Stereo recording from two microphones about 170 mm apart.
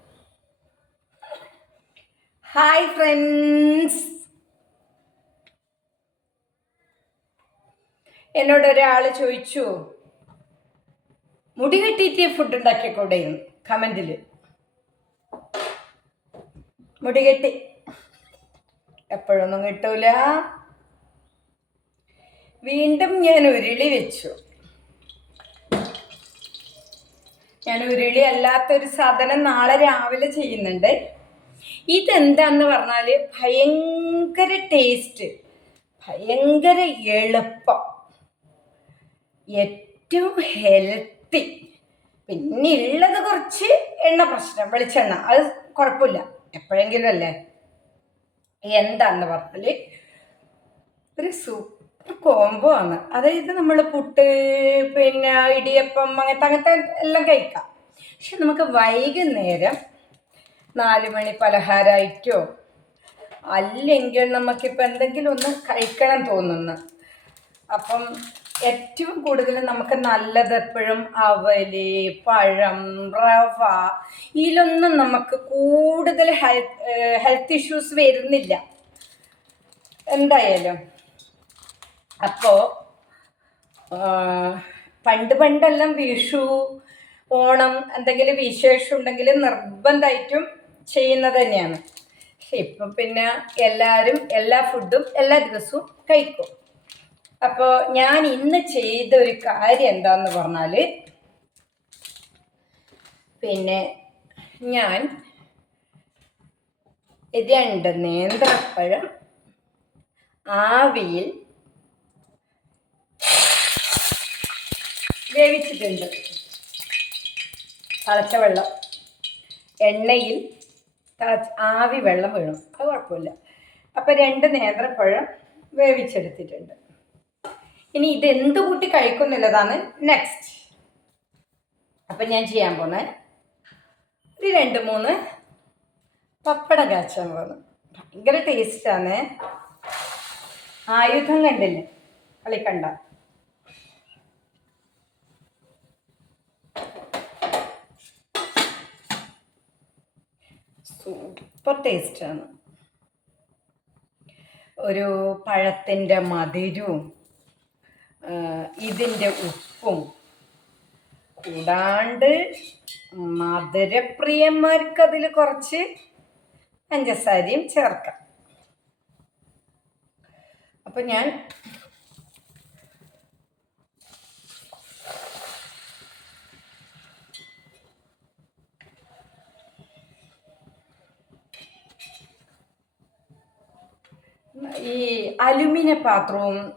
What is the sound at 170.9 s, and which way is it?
A woman's voice, 15° right (ahead or behind).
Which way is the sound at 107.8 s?
15° right (ahead or behind).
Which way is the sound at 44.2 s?
15° right (ahead or behind).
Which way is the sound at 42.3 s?
10° right (ahead or behind).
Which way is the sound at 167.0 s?
15° right (ahead or behind).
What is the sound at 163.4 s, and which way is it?
A woman's voice, 15° right (ahead or behind).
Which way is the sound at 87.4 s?
15° right (ahead or behind).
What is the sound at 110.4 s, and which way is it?
A woman's voice, 10° right (ahead or behind).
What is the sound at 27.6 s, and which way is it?
A woman's voice, 15° right (ahead or behind).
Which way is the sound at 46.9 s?
15° right (ahead or behind).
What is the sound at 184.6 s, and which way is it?
A woman's voice, 15° right (ahead or behind).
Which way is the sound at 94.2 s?
15° right (ahead or behind).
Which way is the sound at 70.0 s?
15° right (ahead or behind).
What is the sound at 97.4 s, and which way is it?
A woman's voice, 10° right (ahead or behind).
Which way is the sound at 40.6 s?
10° right (ahead or behind).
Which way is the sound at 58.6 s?
15° right (ahead or behind).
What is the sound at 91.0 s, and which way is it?
Speech, 10° right (ahead or behind).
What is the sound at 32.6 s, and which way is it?
A woman's voice, 15° right (ahead or behind).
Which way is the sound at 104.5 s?
15° right (ahead or behind).